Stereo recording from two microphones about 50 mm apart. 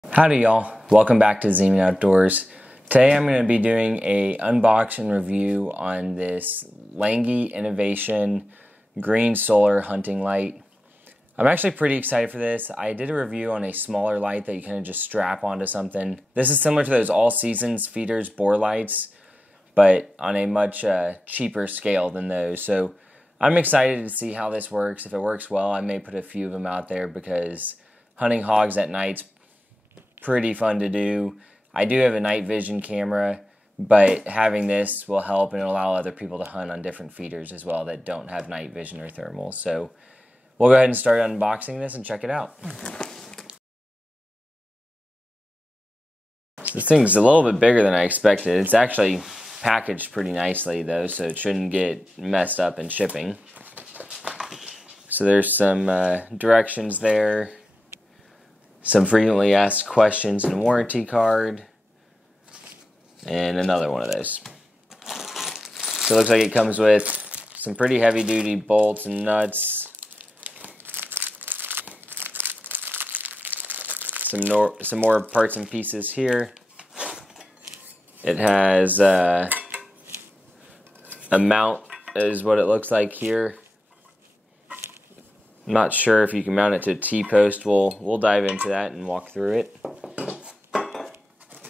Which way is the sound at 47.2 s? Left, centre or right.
Right.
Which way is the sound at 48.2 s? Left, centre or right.
Centre.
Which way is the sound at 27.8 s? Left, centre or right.
Right.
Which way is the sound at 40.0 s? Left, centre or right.
Right.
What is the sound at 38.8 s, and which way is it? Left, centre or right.
Speech, right.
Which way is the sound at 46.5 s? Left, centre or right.
Right.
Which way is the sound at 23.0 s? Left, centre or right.
Right.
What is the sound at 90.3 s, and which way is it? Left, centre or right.
Dishes, centre.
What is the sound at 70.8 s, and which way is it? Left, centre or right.
Crumpling, right.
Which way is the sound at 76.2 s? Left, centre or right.
Centre.